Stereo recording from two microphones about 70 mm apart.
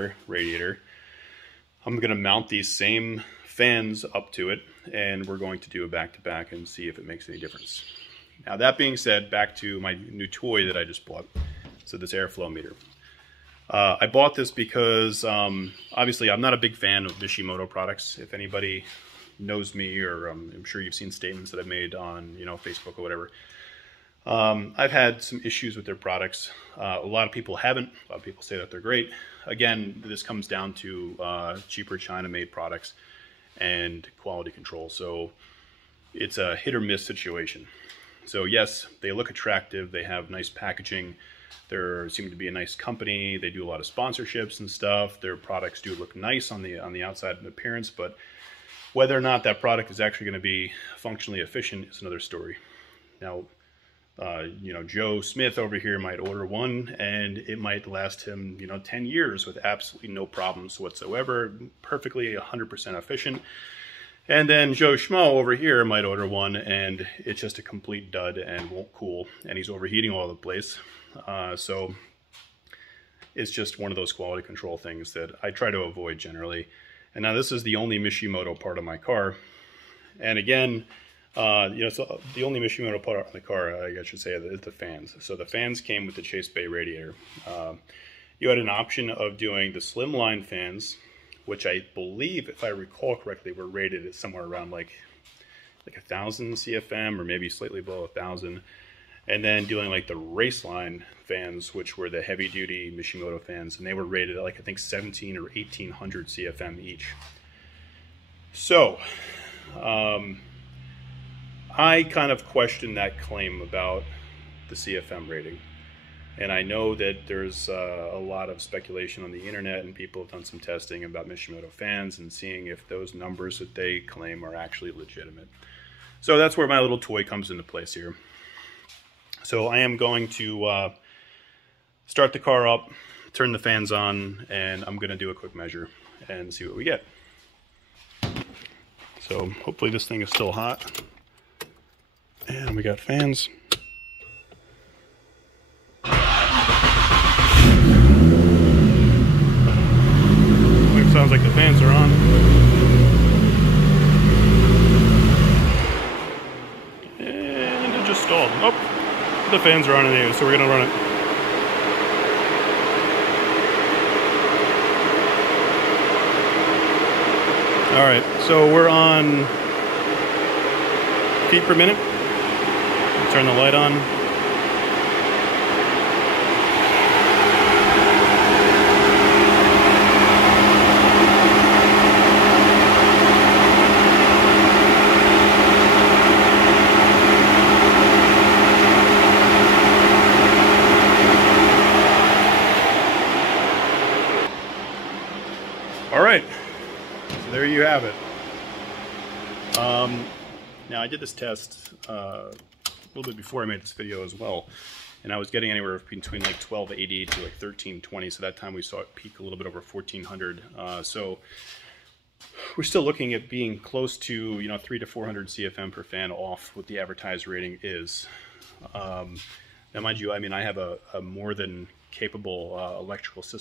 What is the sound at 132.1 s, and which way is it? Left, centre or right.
Speech, left.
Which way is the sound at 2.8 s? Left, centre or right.
Left.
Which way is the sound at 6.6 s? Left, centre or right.
Left.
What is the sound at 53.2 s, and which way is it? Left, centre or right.
Speech, left.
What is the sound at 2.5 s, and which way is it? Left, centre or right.
Speech, left.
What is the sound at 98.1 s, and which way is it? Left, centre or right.
A man's voice, centre.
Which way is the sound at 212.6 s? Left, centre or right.
Left.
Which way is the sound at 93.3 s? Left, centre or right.
Left.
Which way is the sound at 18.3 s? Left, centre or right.
Centre.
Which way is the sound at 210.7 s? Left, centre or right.
Centre.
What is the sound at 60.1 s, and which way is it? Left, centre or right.
Speech, centre.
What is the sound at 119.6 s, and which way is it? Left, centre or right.
Speech, centre.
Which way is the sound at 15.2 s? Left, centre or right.
Left.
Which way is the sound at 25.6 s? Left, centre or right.
Centre.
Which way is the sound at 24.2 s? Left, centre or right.
Left.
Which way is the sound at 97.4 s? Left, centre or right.
Left.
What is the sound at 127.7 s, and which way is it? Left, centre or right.
Speech, left.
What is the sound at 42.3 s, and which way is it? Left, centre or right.
Speech, centre.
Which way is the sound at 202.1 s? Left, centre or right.
Left.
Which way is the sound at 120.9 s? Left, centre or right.
Centre.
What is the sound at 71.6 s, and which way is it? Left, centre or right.
Speech, left.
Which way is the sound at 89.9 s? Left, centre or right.
Left.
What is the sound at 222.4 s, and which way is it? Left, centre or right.
Speech, left.